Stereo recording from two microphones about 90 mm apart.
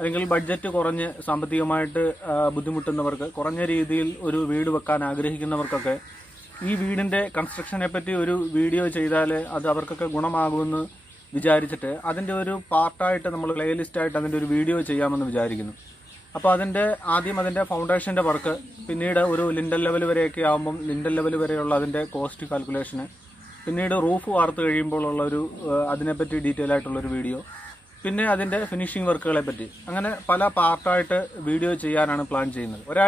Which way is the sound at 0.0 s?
15° left (ahead or behind).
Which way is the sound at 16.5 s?
20° left (ahead or behind).